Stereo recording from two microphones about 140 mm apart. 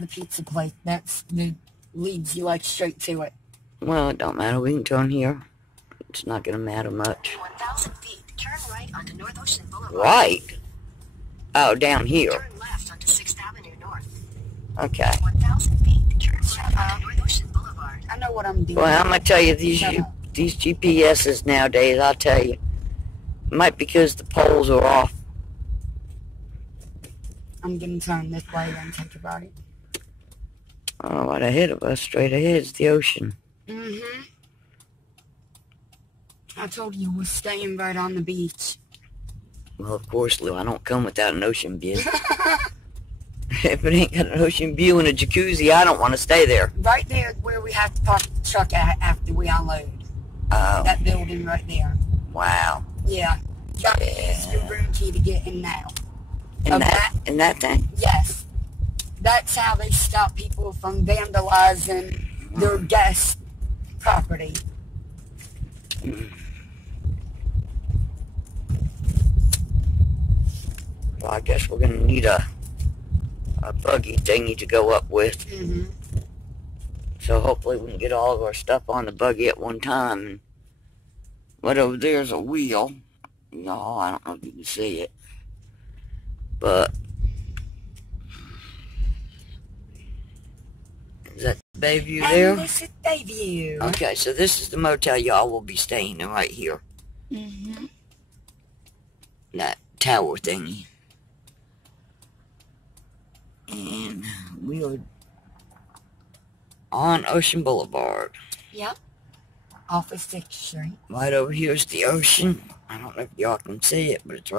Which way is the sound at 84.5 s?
5° left (ahead or behind).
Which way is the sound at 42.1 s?
20° right (ahead or behind).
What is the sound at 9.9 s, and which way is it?
Speech, centre (ahead or behind).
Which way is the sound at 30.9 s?
5° left (ahead or behind).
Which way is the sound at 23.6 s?
5° left (ahead or behind).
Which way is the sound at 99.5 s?
Centre (ahead or behind).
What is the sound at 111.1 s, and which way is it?
Speech, centre (ahead or behind).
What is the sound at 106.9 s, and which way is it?
Speech, 5° left (ahead or behind).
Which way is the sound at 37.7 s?
Centre (ahead or behind).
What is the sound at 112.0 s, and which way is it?
Speech, 10° left (ahead or behind).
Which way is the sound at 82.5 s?
15° left (ahead or behind).